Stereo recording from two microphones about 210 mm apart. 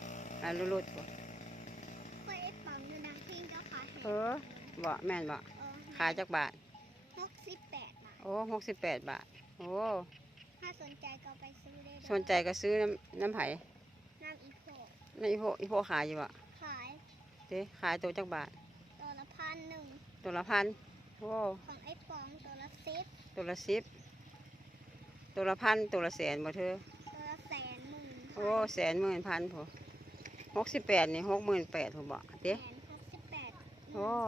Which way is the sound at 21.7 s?
50° right (ahead or behind).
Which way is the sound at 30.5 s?
5° left (ahead or behind).